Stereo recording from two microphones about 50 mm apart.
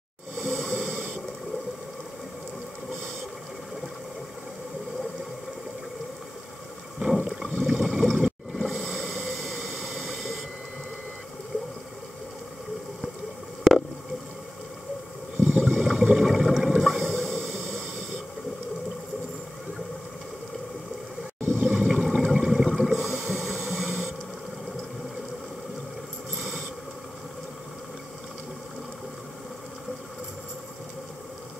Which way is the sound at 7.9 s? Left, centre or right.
Centre.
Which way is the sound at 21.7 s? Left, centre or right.
Centre.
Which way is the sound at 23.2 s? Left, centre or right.
Centre.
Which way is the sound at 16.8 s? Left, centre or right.
Centre.